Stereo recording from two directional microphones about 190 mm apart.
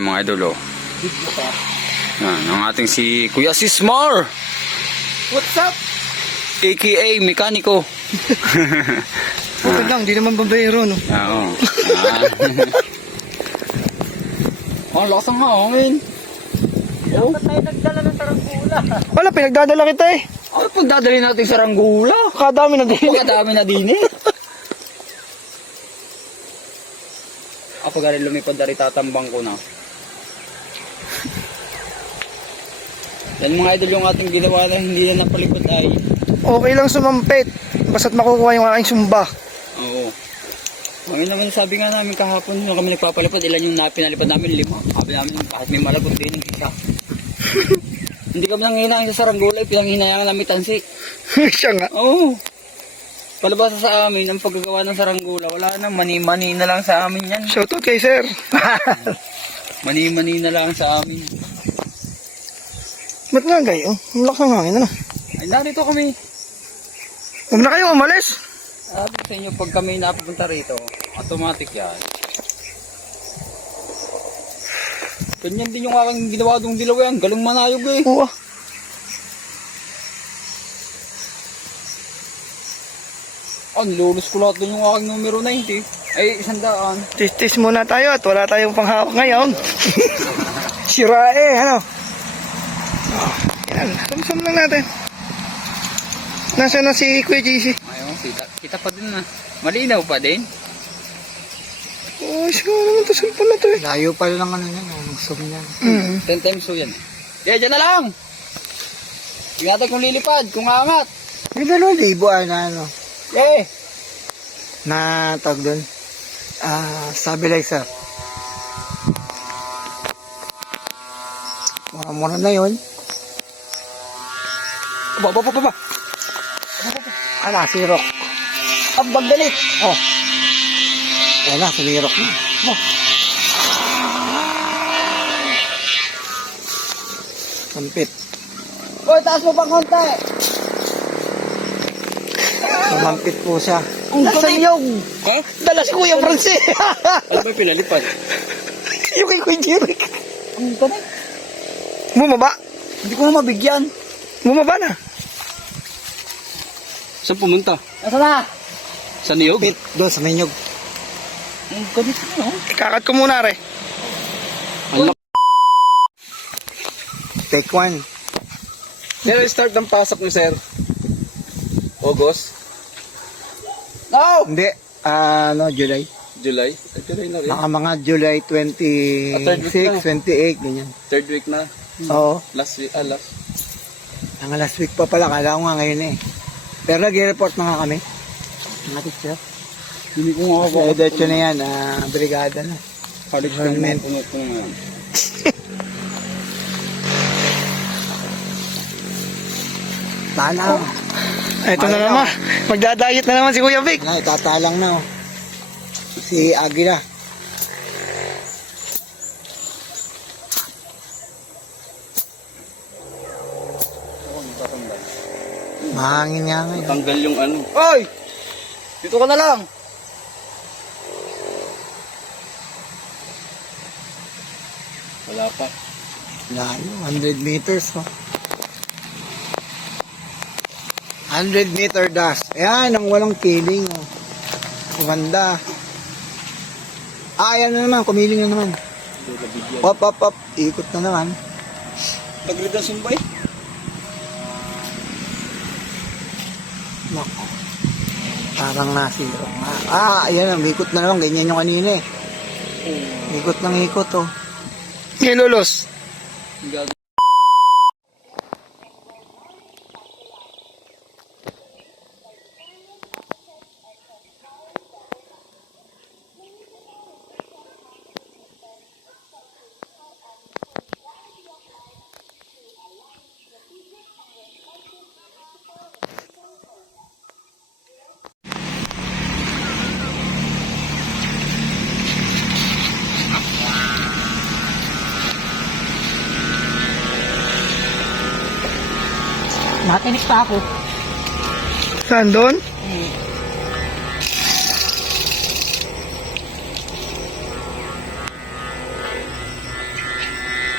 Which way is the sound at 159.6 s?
40° right (ahead or behind).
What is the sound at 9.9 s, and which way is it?
A man's voice, 55° right (ahead or behind).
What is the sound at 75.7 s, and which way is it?
Speech, 30° left (ahead or behind).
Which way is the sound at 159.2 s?
60° right (ahead or behind).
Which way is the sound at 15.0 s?
40° left (ahead or behind).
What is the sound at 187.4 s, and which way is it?
Speech, 25° left (ahead or behind).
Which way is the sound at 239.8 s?
15° left (ahead or behind).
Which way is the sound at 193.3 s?
55° left (ahead or behind).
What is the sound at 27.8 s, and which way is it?
Speech, 45° left (ahead or behind).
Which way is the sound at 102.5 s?
5° right (ahead or behind).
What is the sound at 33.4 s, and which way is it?
Speech, 40° left (ahead or behind).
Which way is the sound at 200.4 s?
10° right (ahead or behind).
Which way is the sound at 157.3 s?
65° right (ahead or behind).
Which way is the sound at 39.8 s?
45° left (ahead or behind).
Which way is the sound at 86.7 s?
30° left (ahead or behind).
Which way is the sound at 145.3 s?
45° right (ahead or behind).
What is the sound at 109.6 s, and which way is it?
Speech, 40° left (ahead or behind).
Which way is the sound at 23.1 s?
55° left (ahead or behind).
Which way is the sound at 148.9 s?
10° right (ahead or behind).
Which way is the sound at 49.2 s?
25° left (ahead or behind).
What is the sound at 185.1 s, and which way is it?
Speech, 15° left (ahead or behind).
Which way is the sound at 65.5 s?
55° left (ahead or behind).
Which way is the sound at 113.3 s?
40° left (ahead or behind).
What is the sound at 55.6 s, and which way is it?
Speech, 55° left (ahead or behind).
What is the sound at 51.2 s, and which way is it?
Speech, 5° right (ahead or behind).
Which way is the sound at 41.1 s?
45° left (ahead or behind).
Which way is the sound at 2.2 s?
10° right (ahead or behind).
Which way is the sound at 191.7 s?
20° left (ahead or behind).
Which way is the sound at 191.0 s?
10° left (ahead or behind).